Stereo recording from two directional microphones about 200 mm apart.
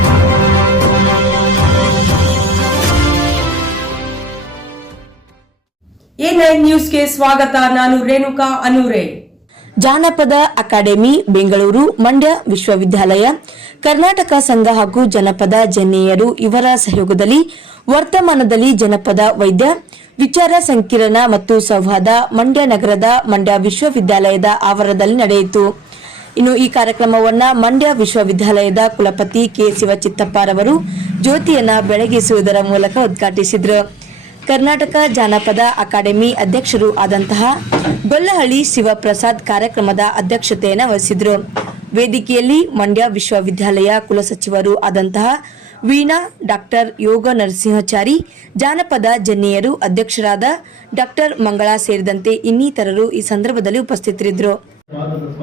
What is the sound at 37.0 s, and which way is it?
A woman's voice, 35° right (ahead or behind).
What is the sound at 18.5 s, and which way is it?
Speech, 25° right (ahead or behind).